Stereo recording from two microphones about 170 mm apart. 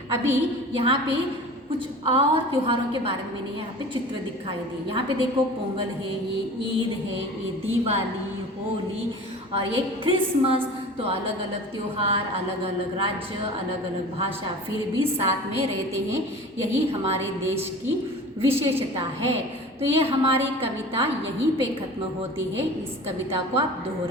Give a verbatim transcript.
अभी यहाँ पे कुछ और त्योहारों के बारे में मैंने यहाँ पे चित्र दिखाई दिए। यहाँ पे देखो पोंगल है, ये ईद है, ये दिवाली, होली और ये क्रिसमस। तो अलग अलग त्यौहार, अलग अलग राज्य, अलग अलग भाषा, फिर भी साथ में रहते हैं, यही हमारे देश की विशेषता है। तो ये हमारी कविता यहीं पे ख़त्म होती है। इस कविता को आप दोहरा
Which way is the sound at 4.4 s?
30° right (ahead or behind).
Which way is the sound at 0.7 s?
30° right (ahead or behind).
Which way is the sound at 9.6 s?
30° right (ahead or behind).